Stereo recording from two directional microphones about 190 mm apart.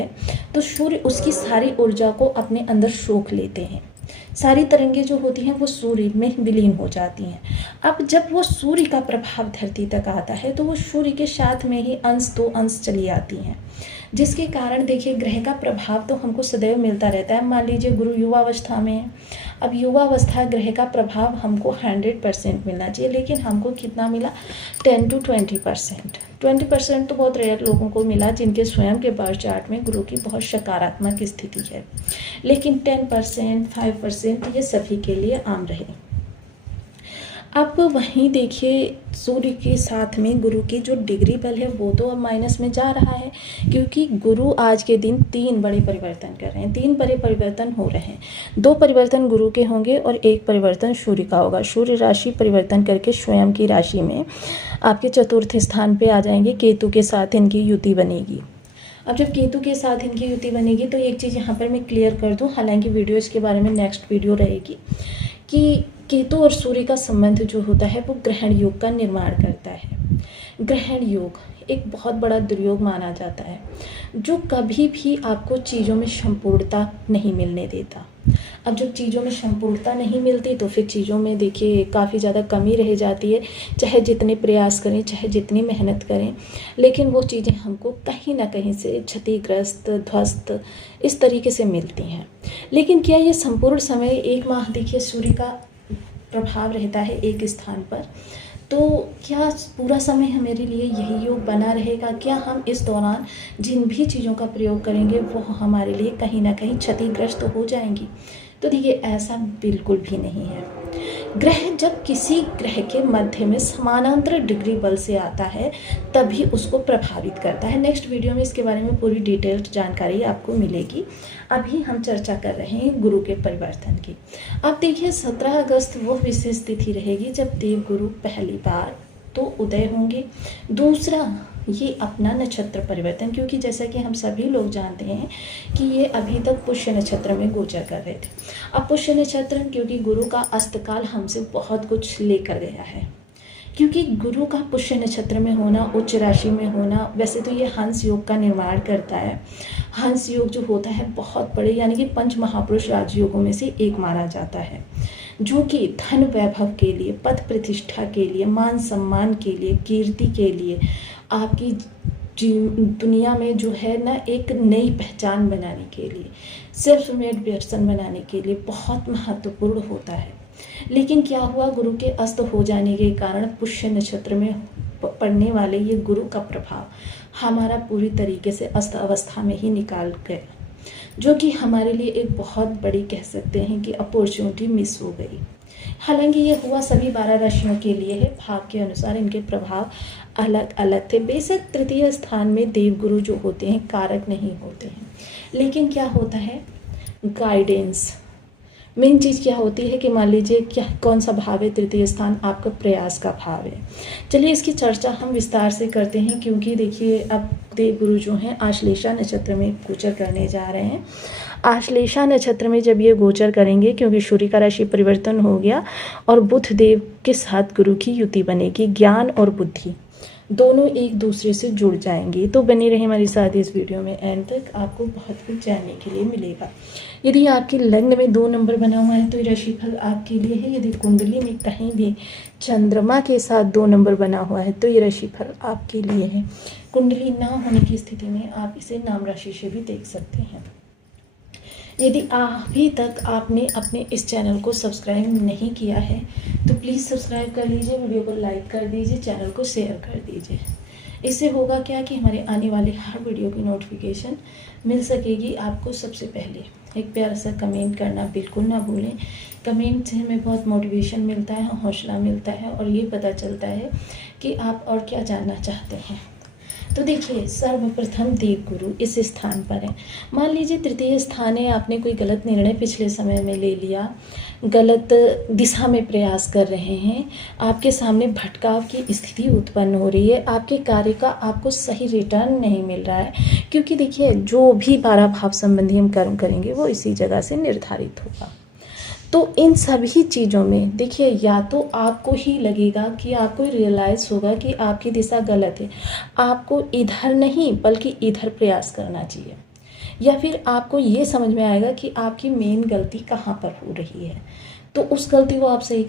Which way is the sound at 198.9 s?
25° left (ahead or behind).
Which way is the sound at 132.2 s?
35° left (ahead or behind).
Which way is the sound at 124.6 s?
35° left (ahead or behind).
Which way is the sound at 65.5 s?
25° left (ahead or behind).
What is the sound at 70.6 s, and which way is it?
A woman's voice, 25° left (ahead or behind).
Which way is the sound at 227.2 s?
20° left (ahead or behind).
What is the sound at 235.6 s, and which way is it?
A woman's voice, 15° left (ahead or behind).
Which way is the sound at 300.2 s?
30° left (ahead or behind).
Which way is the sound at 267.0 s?
40° left (ahead or behind).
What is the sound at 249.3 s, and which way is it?
Speech, 40° left (ahead or behind).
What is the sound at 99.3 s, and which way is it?
A woman's voice, 35° left (ahead or behind).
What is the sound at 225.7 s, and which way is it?
A woman's voice, 35° left (ahead or behind).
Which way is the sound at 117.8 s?
35° left (ahead or behind).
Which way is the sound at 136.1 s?
35° left (ahead or behind).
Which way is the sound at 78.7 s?
35° left (ahead or behind).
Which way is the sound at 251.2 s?
35° left (ahead or behind).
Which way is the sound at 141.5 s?
35° left (ahead or behind).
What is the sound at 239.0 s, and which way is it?
Speech, 35° left (ahead or behind).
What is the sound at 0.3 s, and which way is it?
A woman's voice, 30° left (ahead or behind).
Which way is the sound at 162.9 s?
35° left (ahead or behind).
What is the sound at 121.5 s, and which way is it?
A woman's voice, 40° left (ahead or behind).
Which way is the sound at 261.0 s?
35° left (ahead or behind).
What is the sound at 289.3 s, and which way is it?
A woman's voice, 20° left (ahead or behind).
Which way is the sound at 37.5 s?
35° left (ahead or behind).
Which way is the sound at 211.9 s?
10° left (ahead or behind).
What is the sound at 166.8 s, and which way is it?
A woman's voice, 35° left (ahead or behind).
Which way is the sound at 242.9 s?
35° left (ahead or behind).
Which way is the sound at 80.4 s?
30° left (ahead or behind).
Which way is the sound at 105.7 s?
35° left (ahead or behind).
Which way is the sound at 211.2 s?
20° left (ahead or behind).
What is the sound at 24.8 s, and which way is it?
A woman's voice, 30° left (ahead or behind).